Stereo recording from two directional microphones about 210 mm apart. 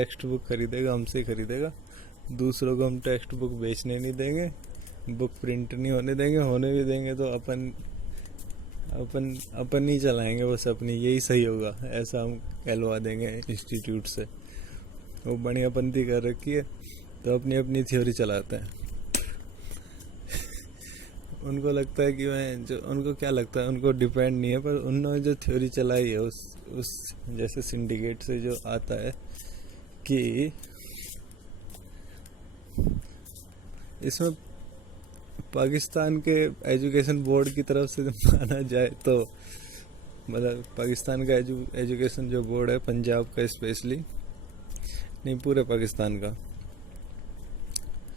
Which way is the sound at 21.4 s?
55° right (ahead or behind).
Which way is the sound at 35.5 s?
50° right (ahead or behind).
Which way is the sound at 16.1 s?
50° right (ahead or behind).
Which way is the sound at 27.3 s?
40° right (ahead or behind).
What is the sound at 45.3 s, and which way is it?
Speech, 55° right (ahead or behind).